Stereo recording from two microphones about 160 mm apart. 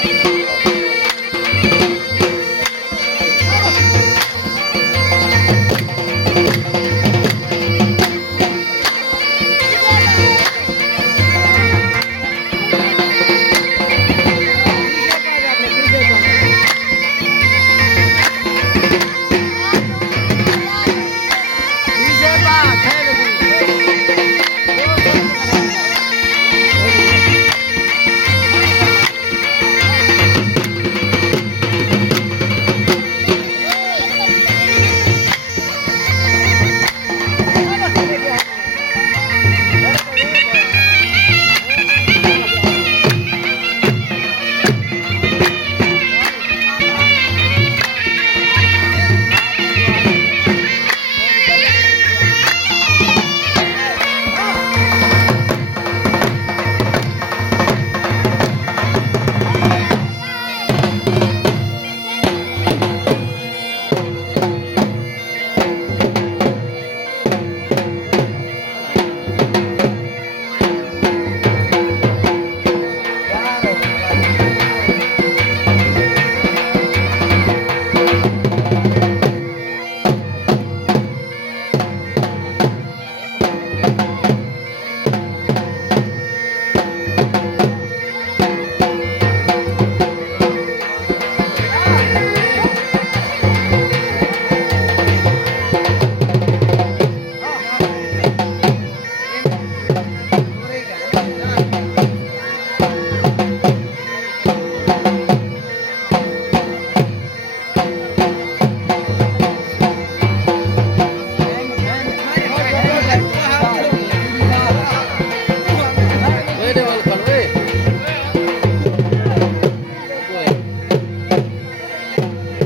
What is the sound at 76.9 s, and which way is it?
Music, 40° right (ahead or behind).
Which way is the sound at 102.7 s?
35° right (ahead or behind).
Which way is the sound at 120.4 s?
75° right (ahead or behind).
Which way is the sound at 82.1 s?
40° right (ahead or behind).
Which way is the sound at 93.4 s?
35° right (ahead or behind).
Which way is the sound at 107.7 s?
35° right (ahead or behind).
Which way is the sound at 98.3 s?
35° right (ahead or behind).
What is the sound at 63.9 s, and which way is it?
Music, 40° right (ahead or behind).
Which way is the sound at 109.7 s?
35° right (ahead or behind).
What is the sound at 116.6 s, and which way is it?
Music, 65° left (ahead or behind).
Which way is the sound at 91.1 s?
35° right (ahead or behind).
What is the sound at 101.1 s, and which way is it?
Music, 35° right (ahead or behind).